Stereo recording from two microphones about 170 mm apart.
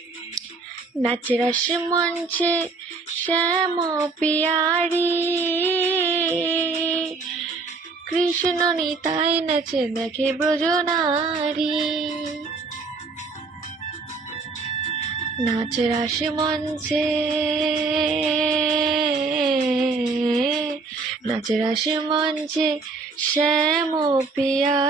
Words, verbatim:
নাচ রস মঞ্চে শ্যাম পিয়ারি কৃষ্ণ নিতাই নাচে দেখে ব্রজনারী। নাচ রস মঞ্চে নাচ রস মঞ্চে শ্যাম পিয়ারি।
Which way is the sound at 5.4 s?
10° left (ahead or behind).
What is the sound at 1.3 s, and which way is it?
Music, 5° left (ahead or behind).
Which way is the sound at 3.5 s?
20° right (ahead or behind).